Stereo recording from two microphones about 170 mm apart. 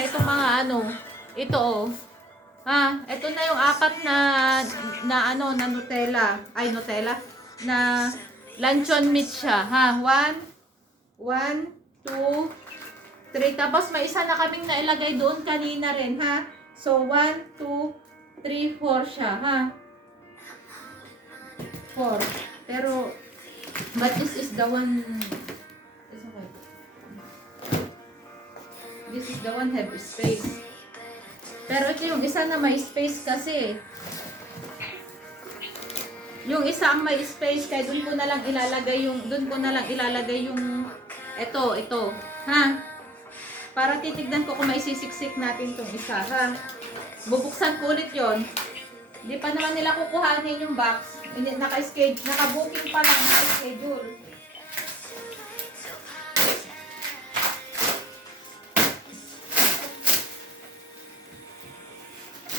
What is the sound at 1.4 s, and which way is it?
A woman's voice, centre (ahead or behind).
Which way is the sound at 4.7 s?
20° left (ahead or behind).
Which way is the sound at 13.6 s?
10° right (ahead or behind).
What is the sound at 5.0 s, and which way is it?
A woman's voice, centre (ahead or behind).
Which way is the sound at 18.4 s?
30° right (ahead or behind).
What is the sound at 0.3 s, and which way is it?
Music, 5° left (ahead or behind).